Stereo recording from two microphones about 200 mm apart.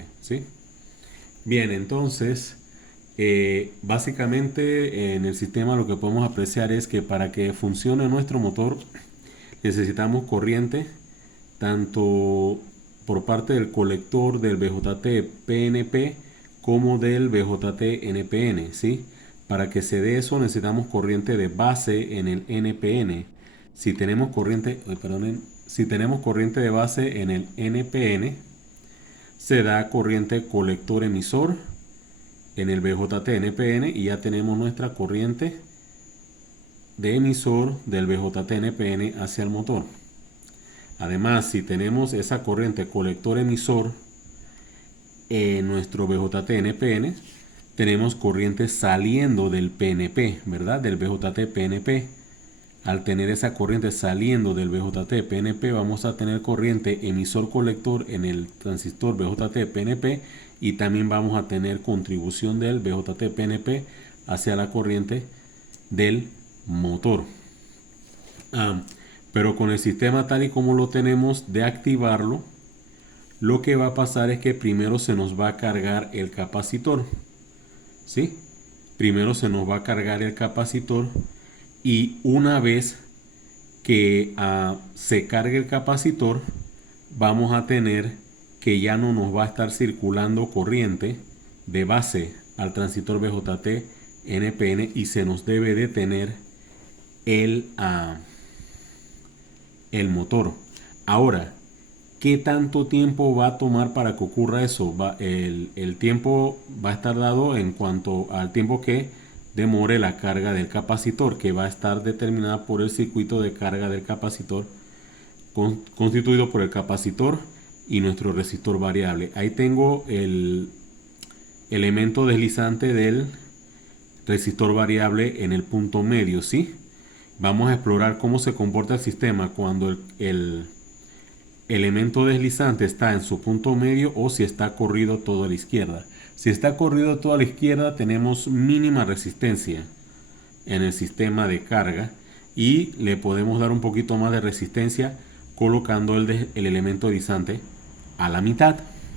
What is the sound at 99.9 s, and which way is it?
Speech, 55° right (ahead or behind).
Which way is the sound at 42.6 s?
55° right (ahead or behind).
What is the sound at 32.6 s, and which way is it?
Speech, 55° right (ahead or behind).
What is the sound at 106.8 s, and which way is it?
Speech, 55° right (ahead or behind).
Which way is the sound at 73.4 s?
55° right (ahead or behind).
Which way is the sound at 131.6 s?
55° right (ahead or behind).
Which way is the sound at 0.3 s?
55° right (ahead or behind).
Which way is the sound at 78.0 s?
55° right (ahead or behind).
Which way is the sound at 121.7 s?
60° right (ahead or behind).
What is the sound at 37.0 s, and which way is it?
Speech, 55° right (ahead or behind).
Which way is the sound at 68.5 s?
60° right (ahead or behind).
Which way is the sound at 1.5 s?
55° right (ahead or behind).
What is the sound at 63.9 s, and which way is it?
Speech, 55° right (ahead or behind).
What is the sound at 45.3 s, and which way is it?
Speech, 60° right (ahead or behind).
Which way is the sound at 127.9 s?
60° right (ahead or behind).